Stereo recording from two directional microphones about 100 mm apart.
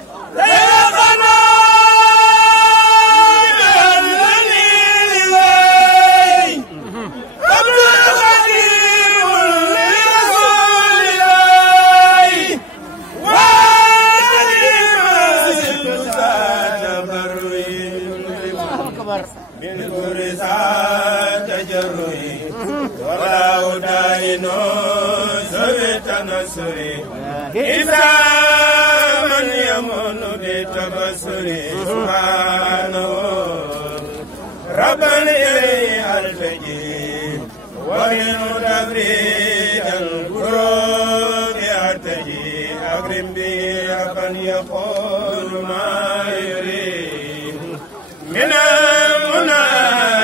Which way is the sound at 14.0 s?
25° left (ahead or behind).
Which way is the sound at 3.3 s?
40° left (ahead or behind).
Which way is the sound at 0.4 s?
35° left (ahead or behind).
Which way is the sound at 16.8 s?
30° left (ahead or behind).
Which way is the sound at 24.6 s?
25° left (ahead or behind).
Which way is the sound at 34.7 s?
25° left (ahead or behind).